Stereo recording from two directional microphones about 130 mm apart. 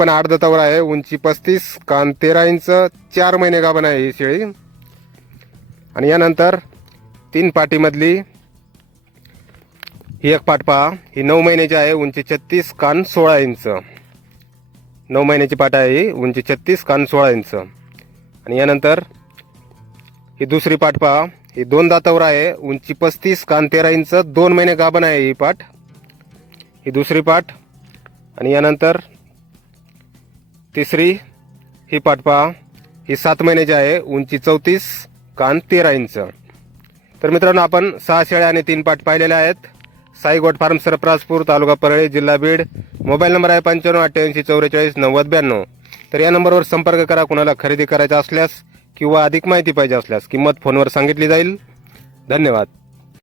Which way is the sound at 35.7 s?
25° right (ahead or behind).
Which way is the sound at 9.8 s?
20° right (ahead or behind).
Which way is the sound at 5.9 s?
25° right (ahead or behind).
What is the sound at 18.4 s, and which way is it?
Speech, 20° right (ahead or behind).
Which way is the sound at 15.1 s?
20° right (ahead or behind).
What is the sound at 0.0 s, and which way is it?
Speech, 30° right (ahead or behind).